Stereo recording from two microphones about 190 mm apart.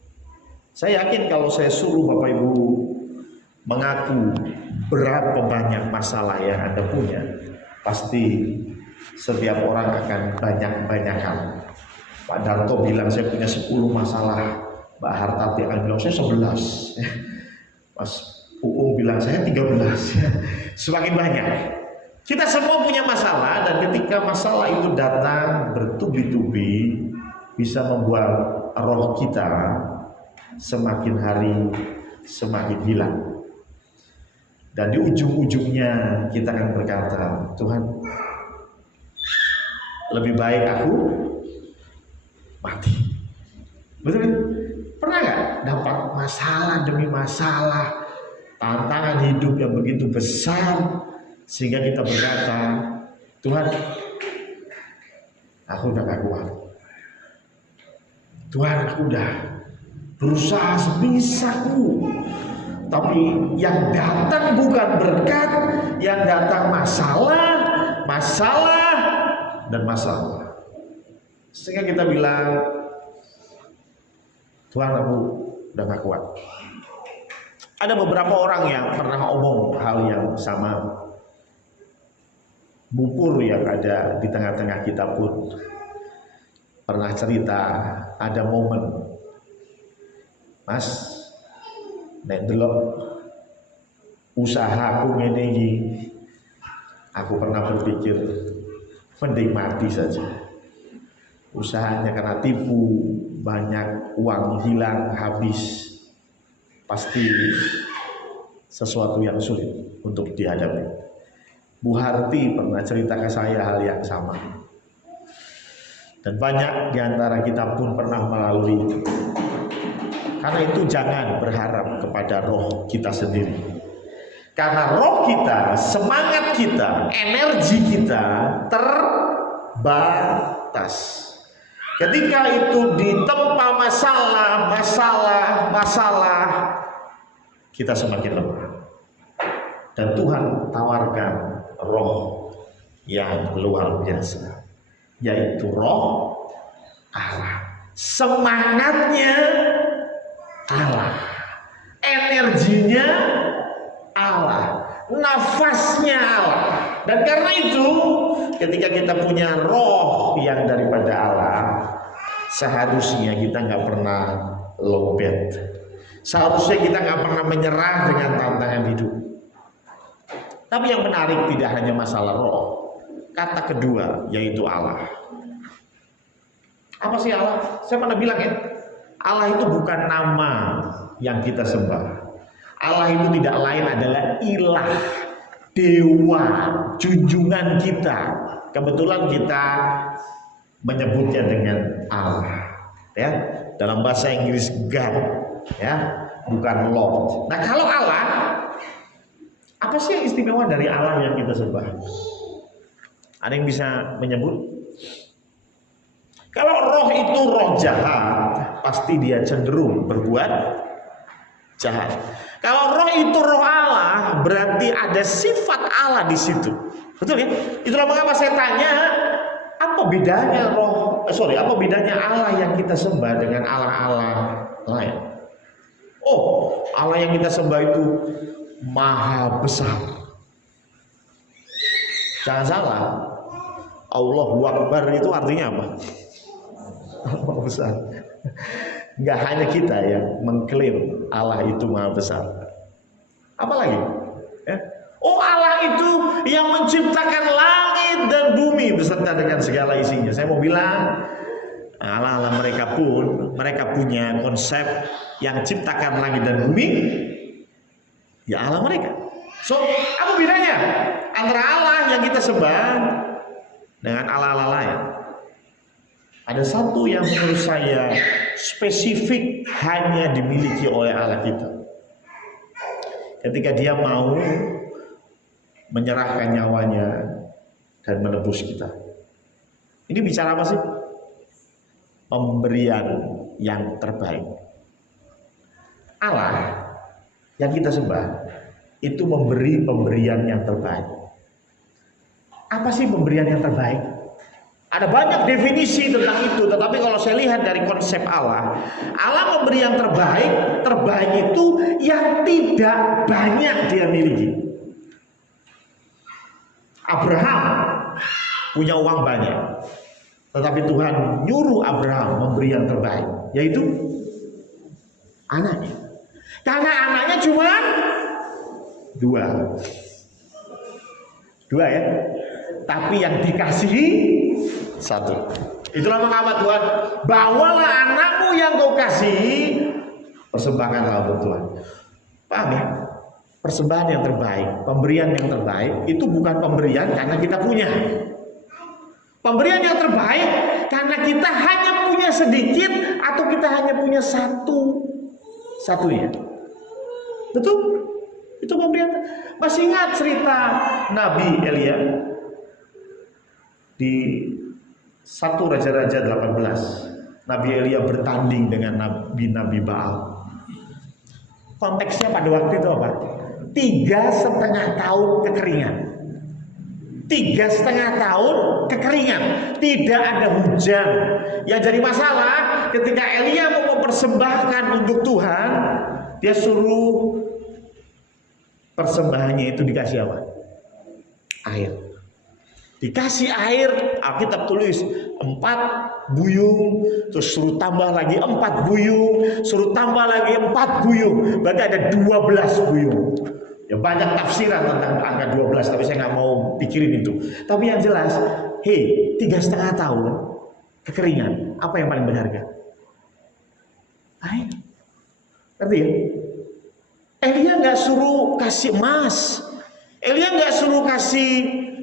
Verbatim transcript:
Saya yakin kalau saya suruh Bapak Ibu mengaku berapa banyak masalah yang Anda punya, pasti setiap orang akan banyak-banyakan. Pak Darto bilang saya punya sepuluh masalah, Mbak Hartati akan bilang saya sebelas, Mas Uung bilang saya tiga belas. Semakin banyak. Kita semua punya masalah, dan ketika masalah itu datang bertubi-tubi, bisa membuat roh kita semakin hari semakin hilang. Dan di ujung-ujungnya kita akan berkata, Tuhan, lebih baik aku mati. Betul? Pernah nggak dapat masalah demi masalah, tantangan hidup yang begitu besar, sehingga kita berkata, Tuhan, aku udah gak kuat. Tuhan, aku udah berusaha sebisaku, tapi yang datang bukan berkat, yang datang masalah, masalah, dan masalah. Sehingga kita bilang, Tuhan, aku udah gak kuat. Ada beberapa orang yang pernah omong hal yang sama. Bu Pur yang ada di tengah-tengah kita pun pernah cerita, ada momen, Mas, nek delok usahaku ngene iki, aku pernah berpikir mending mati saja. Usahanya karena tipu, banyak uang hilang habis, pasti sesuatu yang sulit untuk dihadapi. Bu Harti pernah cerita ke saya hal yang sama. Dan banyak di antara kita pun pernah melalui itu. Karena itu jangan berharap kepada roh kita sendiri. Karena roh kita, semangat kita, energi kita terbatas. Ketika itu ditempa masalah, masalah, masalah, kita semakin lemah. Dan Tuhan tawarkan roh yang luar biasa, yaitu roh Allah. Semangatnya Allah, energinya Allah, nafasnya Allah. Dan karena itu ketika kita punya roh yang daripada Allah, seharusnya kita nggak pernah lowbat. Seharusnya kita nggak pernah menyerah dengan tantangan hidup. Tapi yang menarik tidak hanya masalah roh. Kata kedua yaitu Allah. Apa sih Allah? Saya pernah bilang ya, Allah itu bukan nama yang kita sembah. Allah itu tidak lain adalah ilah, dewa, junjungan kita. Kebetulan kita menyebutnya dengan Allah. Ya, dalam bahasa Inggris God, ya, bukan Lord. Nah, kalau Allah, apa sih yang istimewa dari Allah yang kita sembah? Ada yang bisa menyebut? Kalau roh itu roh jahat, pasti dia cenderung berbuat jahat. Kalau roh itu roh Allah, berarti ada sifat Allah di situ. Betul ya? Itulah mengapa saya tanya, apa bedanya roh, eh, sorry, apa bedanya Allah yang kita sembah dengan Allah-Allah lain? Oh, Allah yang kita sembah itu maha besar. Jangan salah, Allahu Akbar itu artinya apa? Maha besar. Nggak hanya kita yang mengklaim Allah itu maha besar. Apalagi? Ya? Oh, Allah itu yang menciptakan langit dan bumi beserta dengan segala isinya. Saya mau bilang, Allah-Allah mereka pun, mereka punya konsep yang ciptakan langit dan bumi. Ya Allah mereka. So, apa bedanya antara Allah yang kita sembah dengan Allah-Allah lain? Ada satu yang menurut saya spesifik hanya dimiliki oleh Allah kita. Ketika dia mau menyerahkan nyawanya dan menebus kita. Ini bicara apa sih? Pemberian yang terbaik. Allah yang kita sembah itu memberi pemberian yang terbaik. Apa sih pemberian yang terbaik? Ada banyak definisi tentang itu, tetapi kalau saya lihat dari konsep Allah, Allah memberi yang terbaik. Terbaik itu yang tidak banyak dia miliki. Abraham punya uang banyak, tetapi Tuhan nyuruh Abraham memberi yang terbaik, yaitu anaknya. Karena anaknya cuma dua, dua ya. Tapi yang dikasihi satu. Itulah mengapa Tuhan, bawalah anakmu yang kau kasihi, persembahkanlah untuk Tuhan. Paham ya? Persembahan yang terbaik, pemberian yang terbaik itu bukan pemberian karena kita punya. Pemberian yang terbaik karena kita hanya punya sedikit atau kita hanya punya satu satunya. Betul? Itu pemberian. Masih ingat cerita Nabi Elia di satu Raja-Raja delapan belas? Nabi Elia bertanding dengan Nabi-Nabi Baal. Konteksnya pada waktu itu apa? Tiga setengah tahun kekeringan. Tiga setengah tahun kekeringan. Tidak ada hujan. Yang jadi masalah ketika Elia mau mempersembahkan untuk Tuhan, dia suruh persembahannya itu dikasih apa? Air. Dikasih air, Alkitab tulis empat buyung, terus suruh tambah lagi empat buyung, suruh tambah lagi empat buyung, berarti ada dua belas buyung. Ya banyak tafsiran tentang angka dua belas, tapi saya nggak mau pikirin itu. Tapi yang jelas, hei, tiga setengah tahun kekeringan, apa yang paling berharga? Air. Ngerti ya? Elia nggak suruh kasih emas, Elia nggak suruh kasih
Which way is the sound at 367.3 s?
65° left (ahead or behind).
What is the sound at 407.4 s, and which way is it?
A man's voice, 60° left (ahead or behind).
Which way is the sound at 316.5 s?
65° left (ahead or behind).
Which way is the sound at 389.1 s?
65° left (ahead or behind).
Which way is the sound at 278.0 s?
60° left (ahead or behind).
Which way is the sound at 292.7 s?
65° left (ahead or behind).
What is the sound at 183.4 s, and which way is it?
A man's voice, 65° left (ahead or behind).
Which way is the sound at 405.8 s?
60° left (ahead or behind).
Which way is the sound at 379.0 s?
60° left (ahead or behind).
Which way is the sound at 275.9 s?
65° left (ahead or behind).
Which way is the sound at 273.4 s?
65° left (ahead or behind).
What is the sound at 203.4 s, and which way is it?
Speech, 70° left (ahead or behind).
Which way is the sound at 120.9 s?
70° left (ahead or behind).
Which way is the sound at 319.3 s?
65° left (ahead or behind).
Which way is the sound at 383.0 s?
65° left (ahead or behind).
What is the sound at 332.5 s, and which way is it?
A man's voice, 60° left (ahead or behind).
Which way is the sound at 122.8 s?
60° left (ahead or behind).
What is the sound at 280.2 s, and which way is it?
A man's voice, 70° left (ahead or behind).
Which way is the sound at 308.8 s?
70° left (ahead or behind).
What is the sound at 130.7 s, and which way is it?
A man's voice, 60° left (ahead or behind).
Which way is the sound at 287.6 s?
60° left (ahead or behind).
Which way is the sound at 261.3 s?
60° left (ahead or behind).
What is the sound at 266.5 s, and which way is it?
A woman's voice, 55° left (ahead or behind).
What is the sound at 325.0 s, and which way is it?
A man's voice, 55° left (ahead or behind).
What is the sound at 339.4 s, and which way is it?
A man's voice, 65° left (ahead or behind).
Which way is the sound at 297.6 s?
60° left (ahead or behind).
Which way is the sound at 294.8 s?
60° left (ahead or behind).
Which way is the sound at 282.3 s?
65° left (ahead or behind).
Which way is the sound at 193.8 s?
60° left (ahead or behind).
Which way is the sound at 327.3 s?
60° left (ahead or behind).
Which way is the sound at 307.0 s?
50° left (ahead or behind).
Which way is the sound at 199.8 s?
55° left (ahead or behind).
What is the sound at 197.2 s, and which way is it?
A man's voice, 55° left (ahead or behind).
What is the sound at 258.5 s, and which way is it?
A woman's voice, 65° left (ahead or behind).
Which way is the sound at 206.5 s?
60° left (ahead or behind).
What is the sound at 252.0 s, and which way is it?
A woman's voice, 65° left (ahead or behind).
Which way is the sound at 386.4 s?
60° left (ahead or behind).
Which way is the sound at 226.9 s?
55° left (ahead or behind).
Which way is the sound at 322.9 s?
70° left (ahead or behind).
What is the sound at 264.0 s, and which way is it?
A woman's voice, 65° left (ahead or behind).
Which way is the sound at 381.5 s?
40° left (ahead or behind).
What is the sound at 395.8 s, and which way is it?
A man's voice, 60° left (ahead or behind).